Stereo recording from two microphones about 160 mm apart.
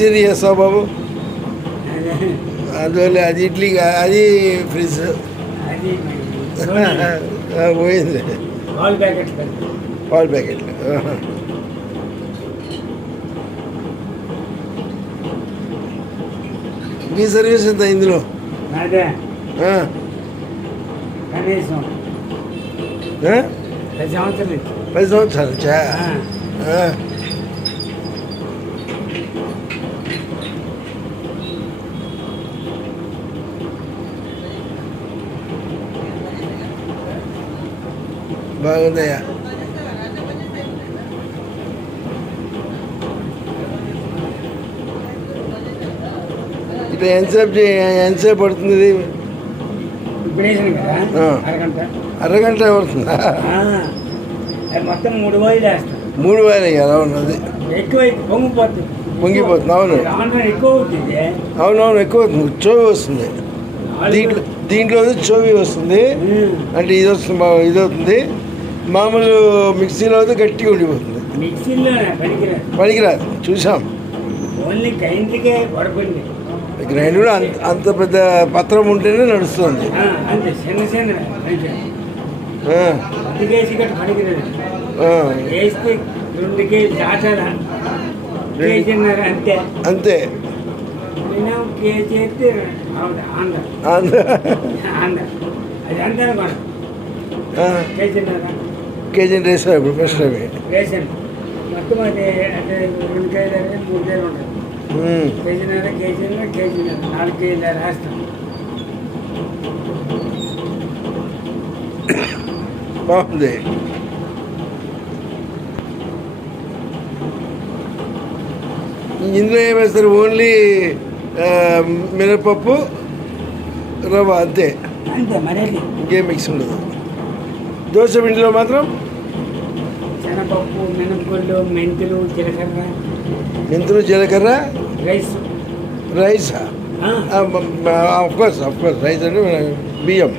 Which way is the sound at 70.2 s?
5° right (ahead or behind).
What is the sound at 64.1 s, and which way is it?
Speech, centre (ahead or behind).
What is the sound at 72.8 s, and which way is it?
Speech, 5° left (ahead or behind).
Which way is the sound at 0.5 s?
15° right (ahead or behind).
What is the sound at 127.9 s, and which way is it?
Speech, 5° right (ahead or behind).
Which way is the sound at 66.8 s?
Centre (ahead or behind).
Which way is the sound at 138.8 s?
5° right (ahead or behind).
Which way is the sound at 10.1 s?
5° left (ahead or behind).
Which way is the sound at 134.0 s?
5° right (ahead or behind).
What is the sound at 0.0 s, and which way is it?
Speech, centre (ahead or behind).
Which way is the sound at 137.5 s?
10° left (ahead or behind).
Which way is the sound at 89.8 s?
5° right (ahead or behind).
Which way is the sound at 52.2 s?
5° left (ahead or behind).